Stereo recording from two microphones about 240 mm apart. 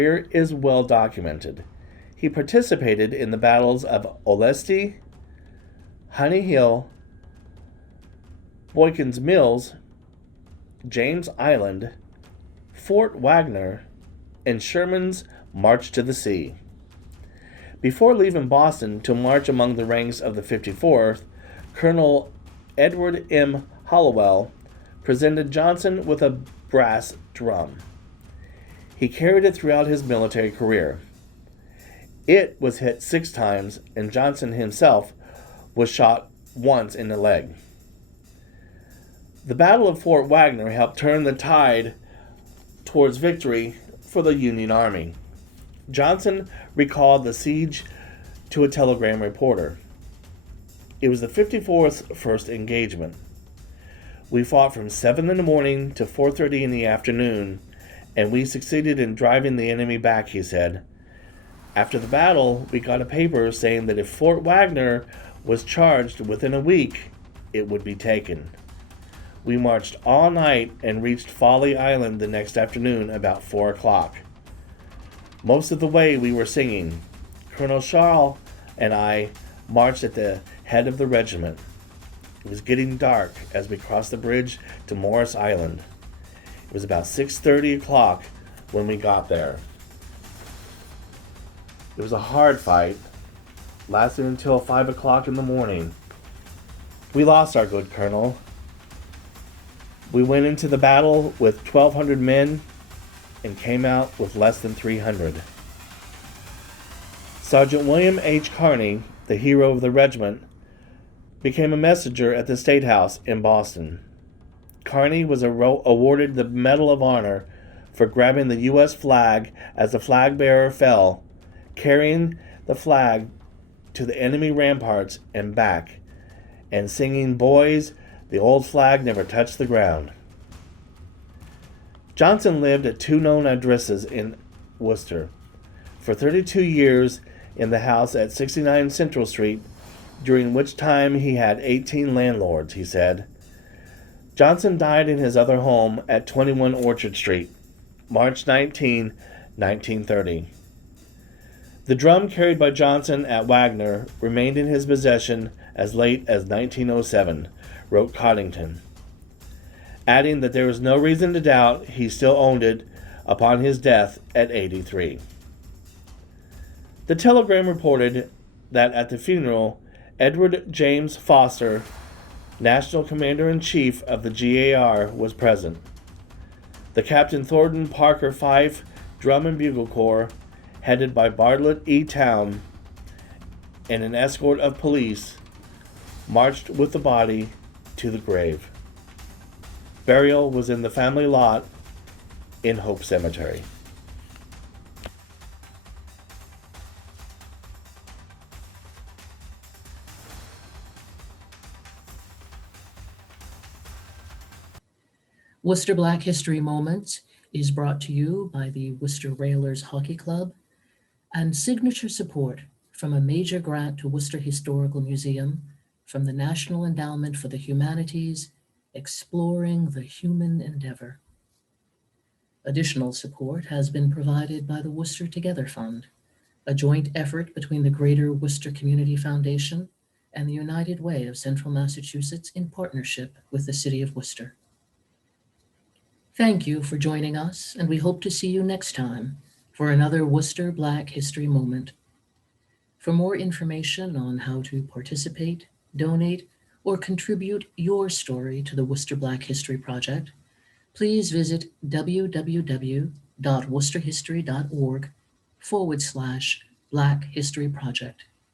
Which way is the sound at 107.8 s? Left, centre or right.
Left.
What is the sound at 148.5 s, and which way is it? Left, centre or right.
Speech, left.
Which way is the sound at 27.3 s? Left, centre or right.
Left.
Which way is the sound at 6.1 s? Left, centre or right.
Left.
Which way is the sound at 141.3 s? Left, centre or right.
Left.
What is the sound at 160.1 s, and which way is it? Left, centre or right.
Speech, left.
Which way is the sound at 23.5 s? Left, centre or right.
Left.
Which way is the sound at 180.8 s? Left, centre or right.
Left.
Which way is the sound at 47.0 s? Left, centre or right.
Left.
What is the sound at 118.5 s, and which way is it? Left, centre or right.
Speech, centre.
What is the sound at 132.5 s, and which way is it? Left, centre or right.
Speech, left.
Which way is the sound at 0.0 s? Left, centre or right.
Left.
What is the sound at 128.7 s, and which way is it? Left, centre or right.
Speech, left.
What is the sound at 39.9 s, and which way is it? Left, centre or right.
Speech, left.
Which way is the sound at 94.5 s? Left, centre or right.
Left.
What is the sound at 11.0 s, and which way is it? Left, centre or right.
Speech, left.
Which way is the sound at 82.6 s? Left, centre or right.
Left.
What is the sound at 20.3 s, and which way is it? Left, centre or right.
Speech, left.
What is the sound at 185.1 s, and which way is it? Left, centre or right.
Speech, left.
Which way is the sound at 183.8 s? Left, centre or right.
Left.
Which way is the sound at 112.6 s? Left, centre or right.
Left.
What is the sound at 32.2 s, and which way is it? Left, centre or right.
Speech, left.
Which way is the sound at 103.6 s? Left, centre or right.
Left.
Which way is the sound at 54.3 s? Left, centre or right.
Left.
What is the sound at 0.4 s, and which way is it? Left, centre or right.
Speech, left.